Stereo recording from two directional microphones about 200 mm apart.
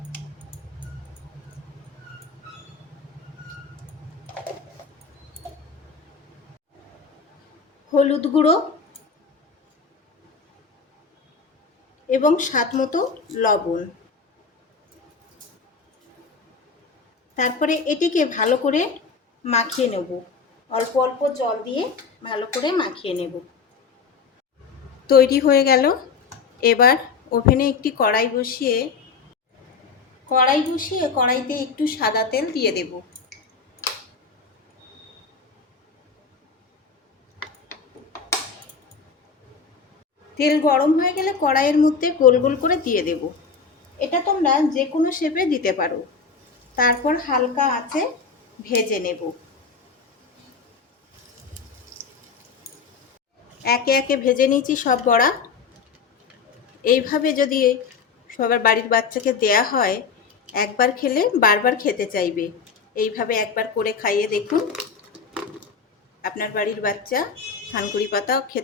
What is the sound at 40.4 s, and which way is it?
A woman's voice, 50° left (ahead or behind).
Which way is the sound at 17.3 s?
40° left (ahead or behind).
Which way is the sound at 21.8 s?
25° left (ahead or behind).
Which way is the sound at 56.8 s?
45° left (ahead or behind).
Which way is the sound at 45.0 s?
45° left (ahead or behind).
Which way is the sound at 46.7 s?
45° left (ahead or behind).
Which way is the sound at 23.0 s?
30° left (ahead or behind).